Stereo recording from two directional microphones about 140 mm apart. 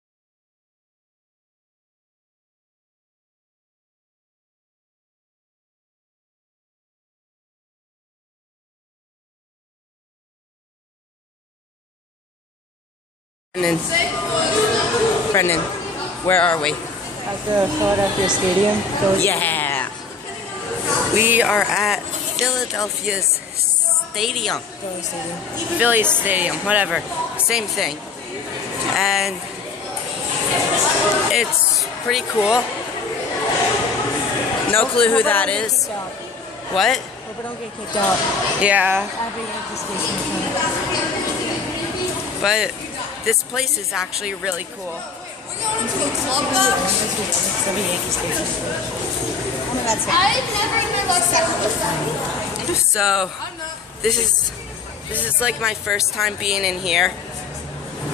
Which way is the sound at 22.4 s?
25° left (ahead or behind).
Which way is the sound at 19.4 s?
15° left (ahead or behind).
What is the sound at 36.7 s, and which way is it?
A woman's voice, centre (ahead or behind).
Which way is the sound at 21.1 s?
15° right (ahead or behind).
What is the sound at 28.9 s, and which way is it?
A woman's voice, centre (ahead or behind).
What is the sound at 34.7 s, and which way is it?
Speech, 10° left (ahead or behind).